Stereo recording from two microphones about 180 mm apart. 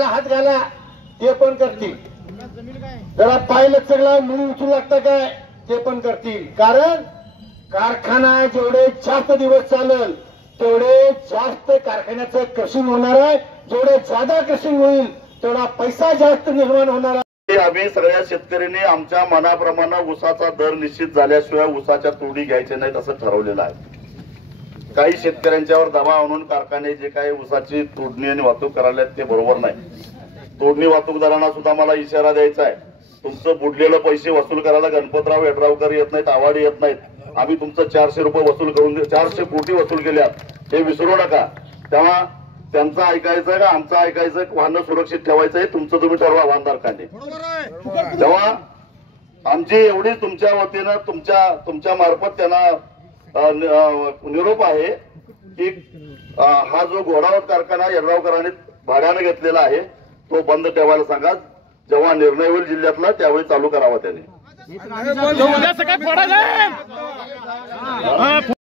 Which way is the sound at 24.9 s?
85° right.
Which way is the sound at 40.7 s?
75° right (ahead or behind).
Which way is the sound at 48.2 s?
80° right.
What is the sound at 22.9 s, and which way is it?
Speech, 55° right (ahead or behind).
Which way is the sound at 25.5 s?
70° right (ahead or behind).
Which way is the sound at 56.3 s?
90° right.